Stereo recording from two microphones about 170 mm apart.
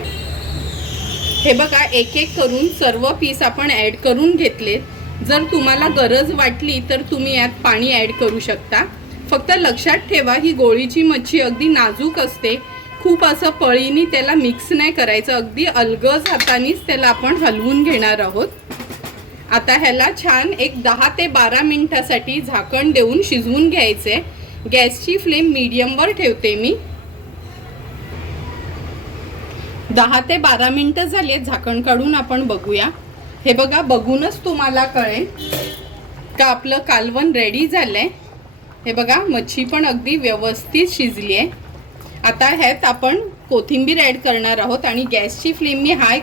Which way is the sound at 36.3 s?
60° right (ahead or behind).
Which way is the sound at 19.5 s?
65° right (ahead or behind).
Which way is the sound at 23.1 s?
60° right (ahead or behind).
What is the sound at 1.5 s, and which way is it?
A woman's voice, 45° right (ahead or behind).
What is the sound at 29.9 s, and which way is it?
A woman's voice, 40° right (ahead or behind).